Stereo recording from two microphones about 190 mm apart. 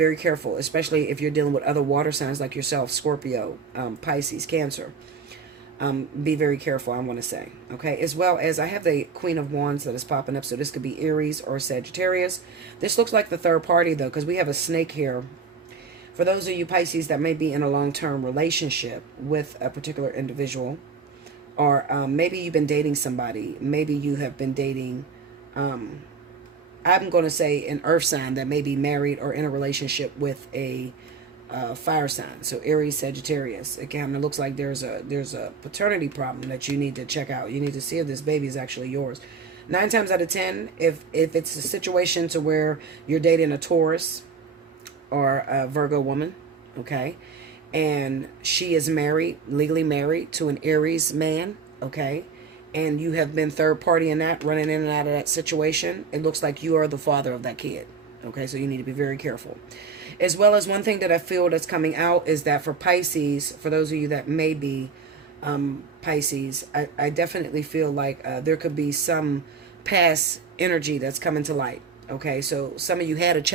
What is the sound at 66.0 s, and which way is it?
Speech, 60° right (ahead or behind).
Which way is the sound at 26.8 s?
60° right (ahead or behind).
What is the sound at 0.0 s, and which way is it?
Speech, 60° right (ahead or behind).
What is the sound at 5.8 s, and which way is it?
Speech, 60° right (ahead or behind).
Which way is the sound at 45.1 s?
55° right (ahead or behind).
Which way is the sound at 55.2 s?
60° right (ahead or behind).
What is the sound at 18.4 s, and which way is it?
Speech, 55° right (ahead or behind).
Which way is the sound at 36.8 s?
60° right (ahead or behind).